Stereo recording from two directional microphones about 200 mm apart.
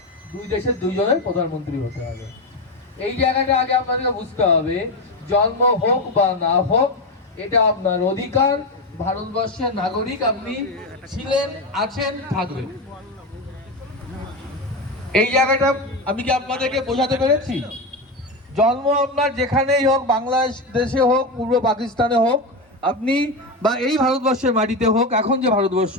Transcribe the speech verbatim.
দুই দেশের দুইজনের প্রধানমন্ত্রী হতে হবে। এই জায়গাটা আগে আপনাদেরকে বুঝতে হবে, জন্ম হোক বা না হোক এটা আপনার অধিকার। ভারতবর্ষের নাগরিক আপনি ছিলেন, আছেন, থাকবেন। এই জায়গাটা আমি কি আপনাদেরকে বোঝাতে পেরেছি? জন্ম আপনার যেখানেই হোক, বাংলাদেশে হোক, পূর্ব পাকিস্তানে হোক, আপনি বা এই ভারতবর্ষের মাটিতে হোক, এখন যে ভারতবর্ষ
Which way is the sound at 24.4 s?
35° right (ahead or behind).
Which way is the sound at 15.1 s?
5° left (ahead or behind).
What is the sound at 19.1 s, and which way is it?
A man's voice, centre (ahead or behind).